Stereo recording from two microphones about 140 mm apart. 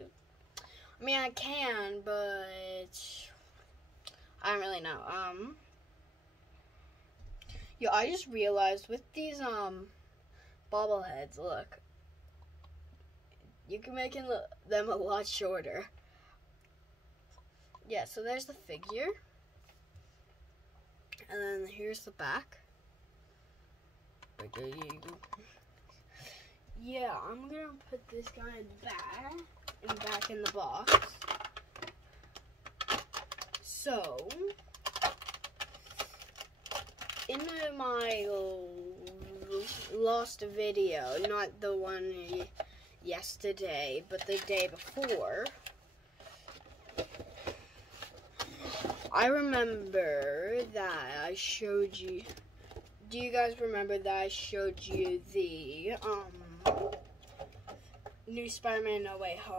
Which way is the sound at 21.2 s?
Centre (ahead or behind).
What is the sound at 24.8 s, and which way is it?
Speech, 30° left (ahead or behind).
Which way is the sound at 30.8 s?
35° right (ahead or behind).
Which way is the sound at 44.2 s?
90° right.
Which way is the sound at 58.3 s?
10° right (ahead or behind).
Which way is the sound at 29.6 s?
30° right (ahead or behind).